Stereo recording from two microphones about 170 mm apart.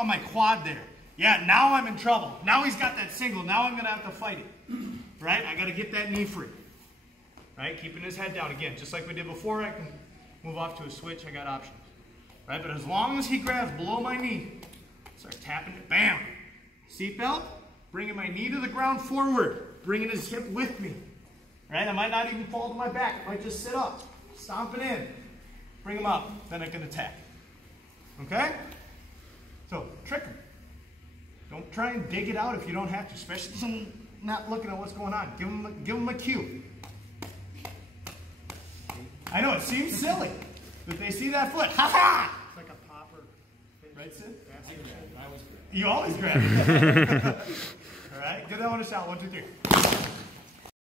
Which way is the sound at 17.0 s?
5° right (ahead or behind).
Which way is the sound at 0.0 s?
5° right (ahead or behind).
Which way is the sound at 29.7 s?
10° right (ahead or behind).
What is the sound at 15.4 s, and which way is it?
A man's voice, centre (ahead or behind).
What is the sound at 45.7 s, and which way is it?
Speech, 15° right (ahead or behind).